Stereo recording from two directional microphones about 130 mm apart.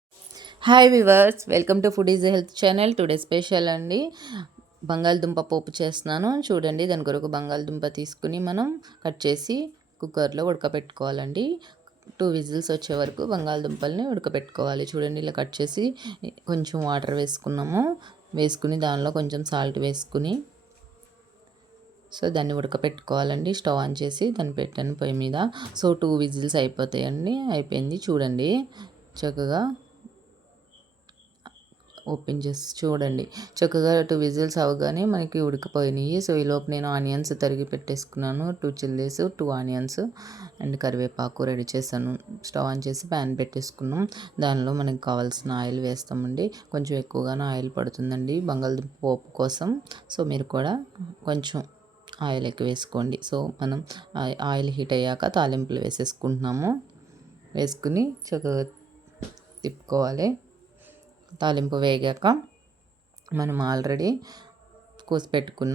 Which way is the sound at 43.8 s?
20° right (ahead or behind).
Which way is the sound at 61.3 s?
35° right (ahead or behind).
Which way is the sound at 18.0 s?
35° right (ahead or behind).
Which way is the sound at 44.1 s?
35° right (ahead or behind).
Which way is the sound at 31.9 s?
35° right (ahead or behind).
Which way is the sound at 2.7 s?
50° right (ahead or behind).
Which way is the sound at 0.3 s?
35° right (ahead or behind).